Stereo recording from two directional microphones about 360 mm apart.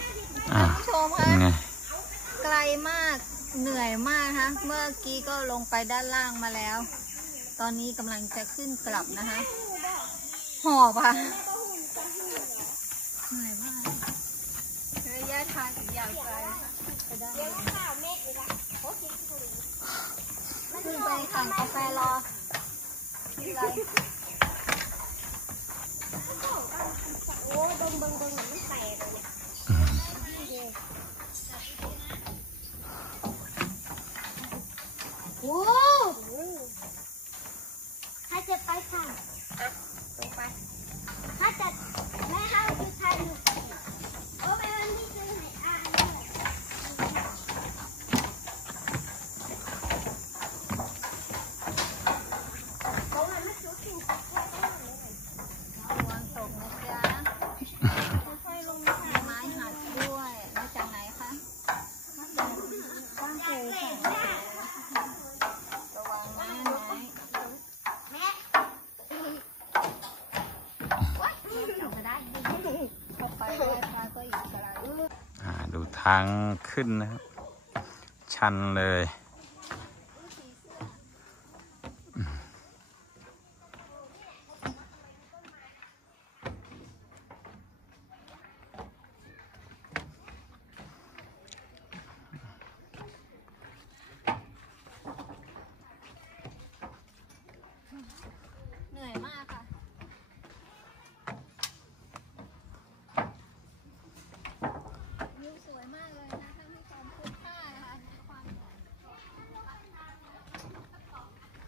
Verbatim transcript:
ผู้ชมคะไกลมากเหนื่อยมากฮะเมื่อกี้ก็ลงไปด้านล่างมาแล้วตอนนี้กำลังจะขึ้นกลับนะคะหอบค่ะเหนื่อยมากระยะทางอีกยาวไกลไปได้ขึ้นไปสั่งกาแฟรออะไรโอ้ดมเบิ้งเบิ้งมันแตกเลยโอ้ถ้าจะไปค่ะตรงไปถ้าจะแม่เขาจะทานอยู่โอ้แม่นี่จะให้อ่านเลยโอ้มันไม่ชุดถึงระวังตกนะจ๊ะค่อยๆลงมาไม้หัดด้วยมาจากไหนคะมาจากบ้านเจอค่ะระวังนะไม้ดูทางขึ้นนะครับชันเลยเหนื่อยมากค่ะ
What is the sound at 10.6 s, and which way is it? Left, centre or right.
Speech, centre.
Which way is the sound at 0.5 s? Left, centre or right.
Centre.